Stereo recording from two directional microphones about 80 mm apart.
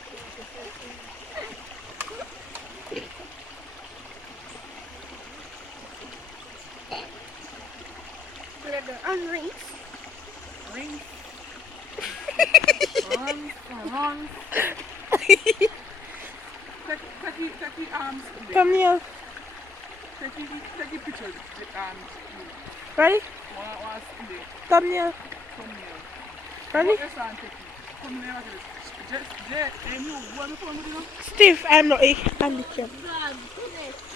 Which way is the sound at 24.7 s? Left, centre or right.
Right.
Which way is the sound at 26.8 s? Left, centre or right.
Right.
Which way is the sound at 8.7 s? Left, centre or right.
Right.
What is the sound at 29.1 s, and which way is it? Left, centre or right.
Speech, right.